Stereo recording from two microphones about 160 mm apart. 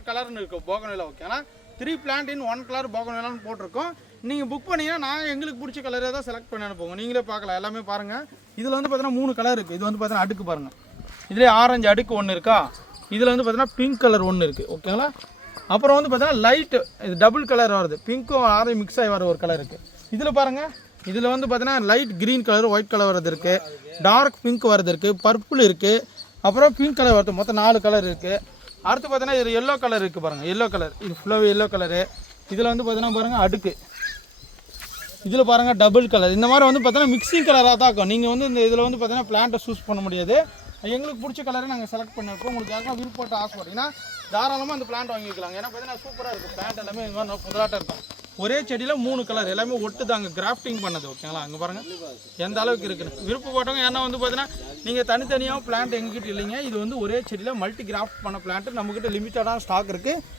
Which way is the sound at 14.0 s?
25° left (ahead or behind).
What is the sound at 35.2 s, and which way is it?
Speech, 35° left (ahead or behind).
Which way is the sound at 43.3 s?
30° left (ahead or behind).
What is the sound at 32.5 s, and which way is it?
Speech, 5° right (ahead or behind).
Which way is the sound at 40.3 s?
35° left (ahead or behind).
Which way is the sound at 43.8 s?
20° left (ahead or behind).